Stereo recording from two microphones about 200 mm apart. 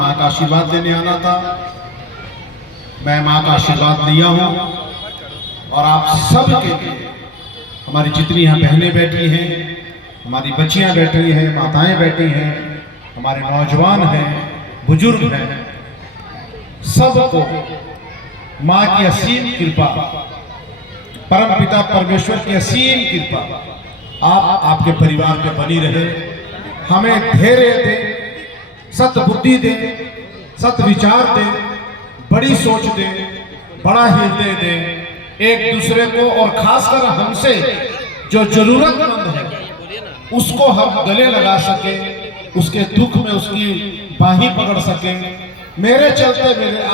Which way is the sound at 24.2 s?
65° left (ahead or behind).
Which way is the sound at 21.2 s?
60° left (ahead or behind).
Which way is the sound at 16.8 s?
65° left (ahead or behind).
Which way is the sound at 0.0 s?
65° left (ahead or behind).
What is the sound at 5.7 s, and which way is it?
A man's voice, 60° left (ahead or behind).